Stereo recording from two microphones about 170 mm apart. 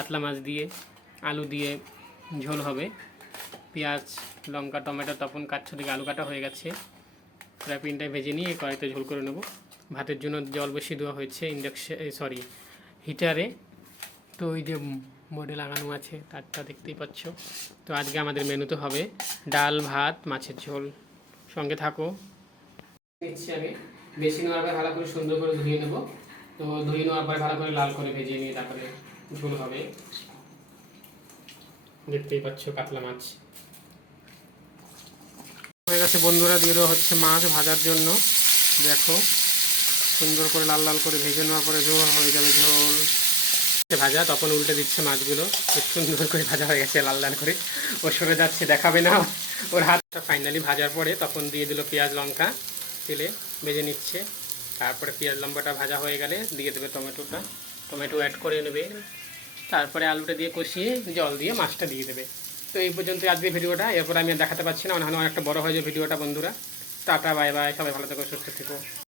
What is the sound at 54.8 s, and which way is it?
Speech, 25° left (ahead or behind).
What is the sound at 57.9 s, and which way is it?
Speech, 5° left (ahead or behind).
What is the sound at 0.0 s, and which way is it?
Speech, 5° left (ahead or behind).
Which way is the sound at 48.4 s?
15° left (ahead or behind).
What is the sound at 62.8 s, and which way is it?
Speech, 15° left (ahead or behind).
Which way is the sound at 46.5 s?
15° left (ahead or behind).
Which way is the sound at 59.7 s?
Centre (ahead or behind).